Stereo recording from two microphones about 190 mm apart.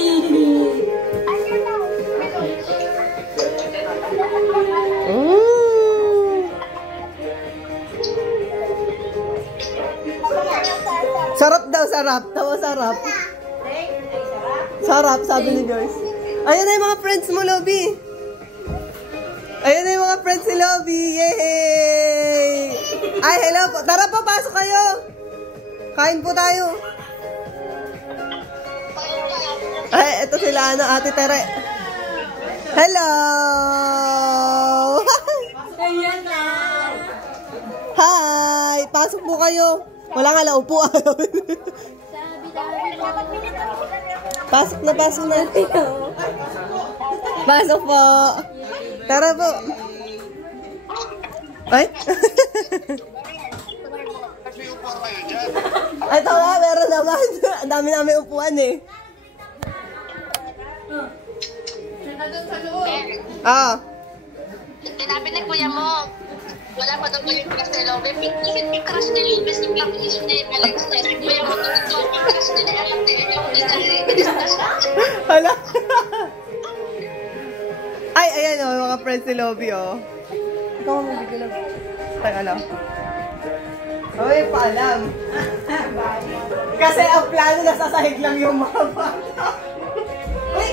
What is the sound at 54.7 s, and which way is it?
Speech, 55° left (ahead or behind).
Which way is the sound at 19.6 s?
Centre (ahead or behind).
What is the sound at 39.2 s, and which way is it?
Speech, 30° right (ahead or behind).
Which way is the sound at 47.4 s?
30° right (ahead or behind).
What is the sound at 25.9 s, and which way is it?
Speech, 15° right (ahead or behind).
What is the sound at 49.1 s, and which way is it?
Speech, 10° right (ahead or behind).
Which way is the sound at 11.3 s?
15° right (ahead or behind).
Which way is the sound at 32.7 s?
15° right (ahead or behind).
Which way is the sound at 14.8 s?
35° right (ahead or behind).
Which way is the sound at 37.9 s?
20° right (ahead or behind).